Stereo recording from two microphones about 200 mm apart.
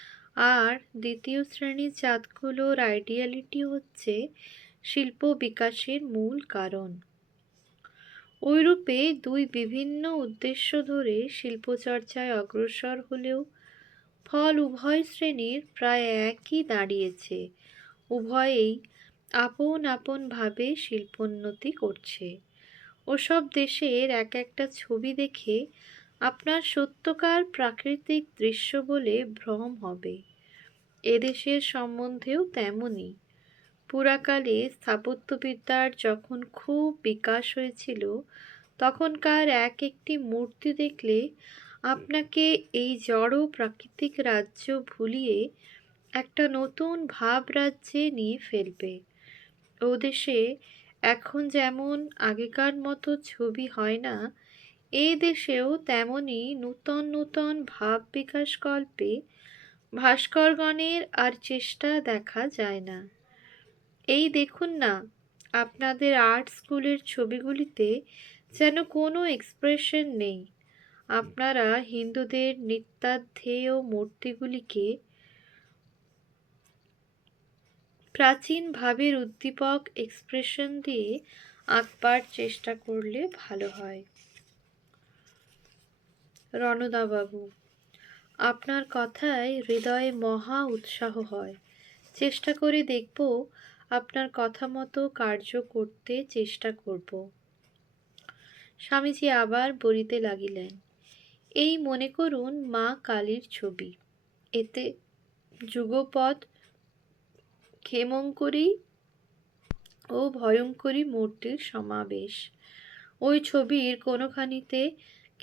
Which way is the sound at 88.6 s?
25° right (ahead or behind).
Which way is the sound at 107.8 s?
5° left (ahead or behind).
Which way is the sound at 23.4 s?
5° left (ahead or behind).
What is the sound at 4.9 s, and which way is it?
Speech, 5° left (ahead or behind).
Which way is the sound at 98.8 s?
5° left (ahead or behind).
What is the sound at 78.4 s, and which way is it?
A woman's voice, 5° left (ahead or behind).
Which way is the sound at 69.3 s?
5° left (ahead or behind).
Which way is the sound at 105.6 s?
5° left (ahead or behind).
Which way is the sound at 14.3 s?
5° left (ahead or behind).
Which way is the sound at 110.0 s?
5° left (ahead or behind).